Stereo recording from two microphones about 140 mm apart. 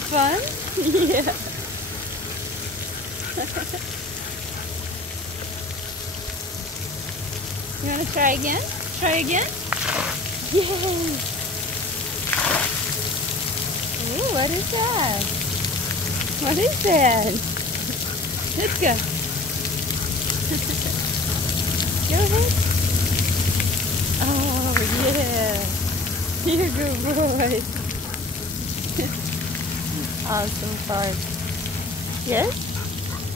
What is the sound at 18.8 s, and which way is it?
Speech, 70° right (ahead or behind).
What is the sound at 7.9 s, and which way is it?
Speech, 75° right (ahead or behind).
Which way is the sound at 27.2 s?
70° right (ahead or behind).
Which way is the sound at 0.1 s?
55° right (ahead or behind).